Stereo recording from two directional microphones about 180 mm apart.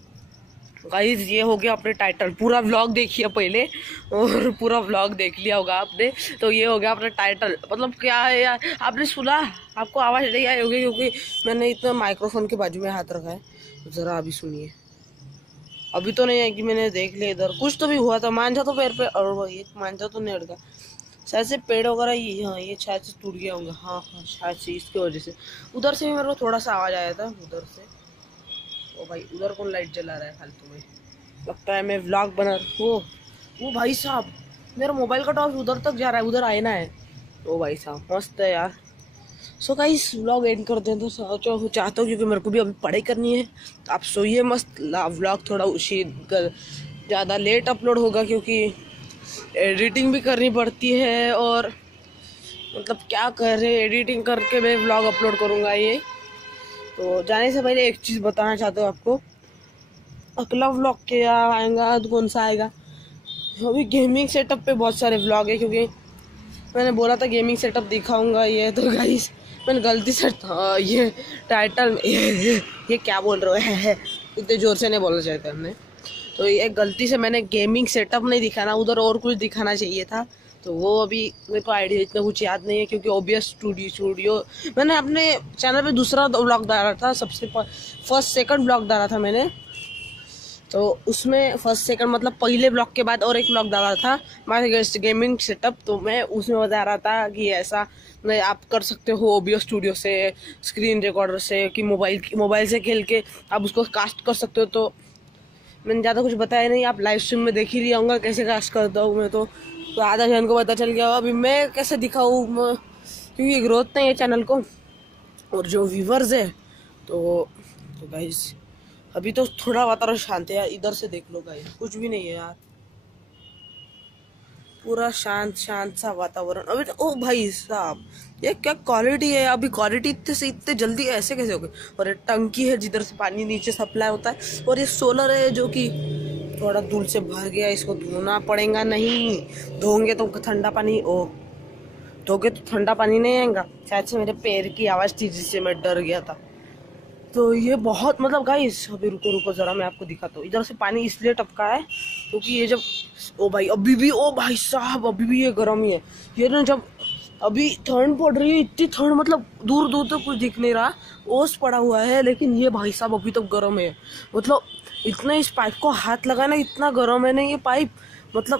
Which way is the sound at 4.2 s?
5° right (ahead or behind).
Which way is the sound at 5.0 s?
10° left (ahead or behind).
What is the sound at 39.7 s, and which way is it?
A woman's voice, 20° left (ahead or behind).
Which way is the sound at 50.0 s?
15° left (ahead or behind).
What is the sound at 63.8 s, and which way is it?
Speech, 15° left (ahead or behind).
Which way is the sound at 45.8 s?
10° left (ahead or behind).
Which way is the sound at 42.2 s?
10° right (ahead or behind).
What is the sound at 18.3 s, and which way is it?
Speech, centre (ahead or behind).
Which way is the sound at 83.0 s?
20° left (ahead or behind).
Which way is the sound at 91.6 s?
30° left (ahead or behind).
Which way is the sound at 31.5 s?
Centre (ahead or behind).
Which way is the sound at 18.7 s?
15° right (ahead or behind).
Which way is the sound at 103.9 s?
20° left (ahead or behind).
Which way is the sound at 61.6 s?
25° left (ahead or behind).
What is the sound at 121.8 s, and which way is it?
Speech, 20° right (ahead or behind).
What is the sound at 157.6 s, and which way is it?
Speech, 15° left (ahead or behind).